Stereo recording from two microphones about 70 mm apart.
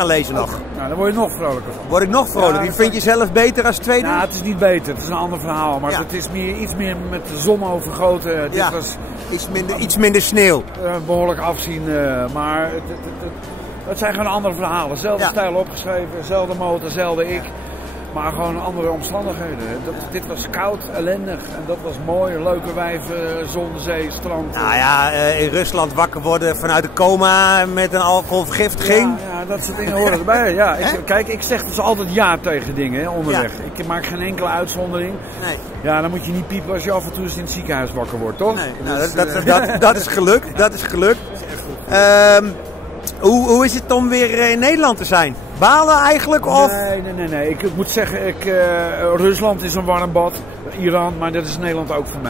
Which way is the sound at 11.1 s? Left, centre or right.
Right.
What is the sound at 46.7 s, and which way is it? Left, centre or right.
A man's voice, right.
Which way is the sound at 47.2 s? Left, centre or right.
Right.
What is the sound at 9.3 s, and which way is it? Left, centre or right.
Speech, left.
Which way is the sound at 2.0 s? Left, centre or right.
Left.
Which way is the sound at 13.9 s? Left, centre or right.
Right.